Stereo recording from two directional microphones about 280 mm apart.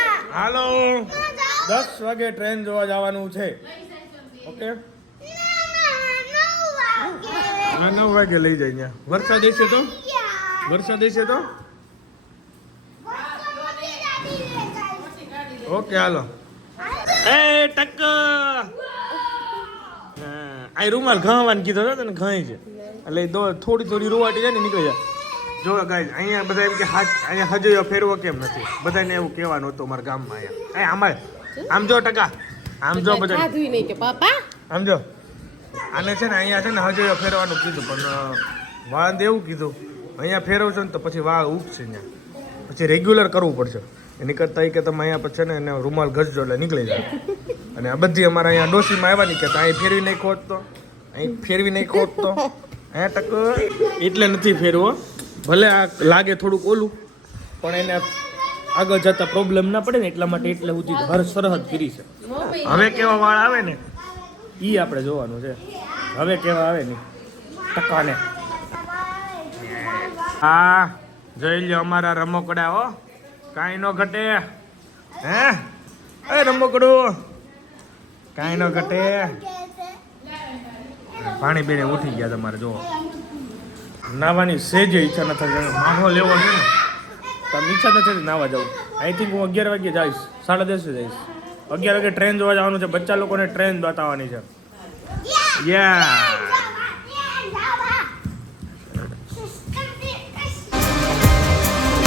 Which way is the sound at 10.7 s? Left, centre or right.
Centre.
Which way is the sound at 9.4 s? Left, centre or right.
Centre.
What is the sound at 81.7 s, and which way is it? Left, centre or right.
Speech, centre.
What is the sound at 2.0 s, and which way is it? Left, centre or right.
A man's voice, centre.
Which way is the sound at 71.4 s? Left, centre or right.
Centre.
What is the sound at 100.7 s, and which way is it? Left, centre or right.
Music, centre.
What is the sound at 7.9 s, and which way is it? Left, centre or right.
A man's voice, centre.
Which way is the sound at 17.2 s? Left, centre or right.
Centre.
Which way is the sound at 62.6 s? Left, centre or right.
Centre.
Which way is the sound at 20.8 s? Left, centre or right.
Centre.